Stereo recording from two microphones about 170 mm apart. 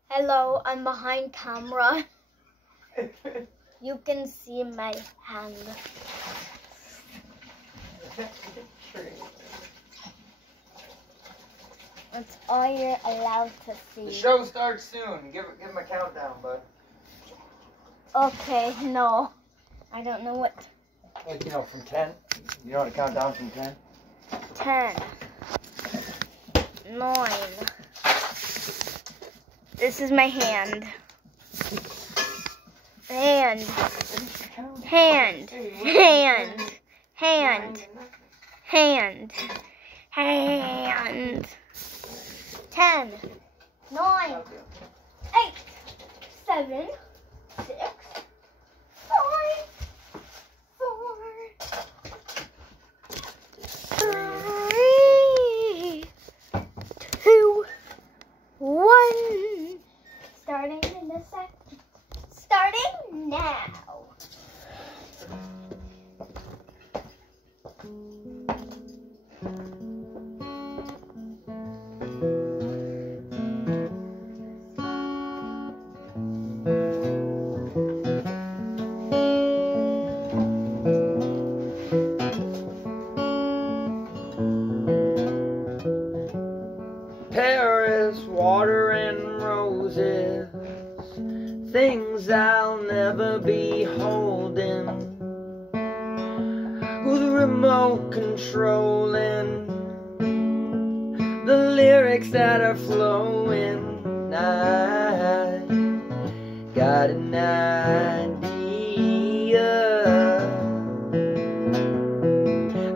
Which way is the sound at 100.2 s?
10° right (ahead or behind).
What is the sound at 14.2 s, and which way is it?
Speech, 20° right (ahead or behind).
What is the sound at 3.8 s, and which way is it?
Speech, 25° right (ahead or behind).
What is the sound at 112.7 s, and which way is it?
Guitar, centre (ahead or behind).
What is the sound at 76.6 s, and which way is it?
Music, 5° right (ahead or behind).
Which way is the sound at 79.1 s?
Centre (ahead or behind).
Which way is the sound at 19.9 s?
30° right (ahead or behind).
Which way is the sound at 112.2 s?
10° right (ahead or behind).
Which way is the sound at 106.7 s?
5° left (ahead or behind).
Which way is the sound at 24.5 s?
20° right (ahead or behind).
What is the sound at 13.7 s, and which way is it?
Speech, 45° left (ahead or behind).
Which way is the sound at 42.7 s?
15° right (ahead or behind).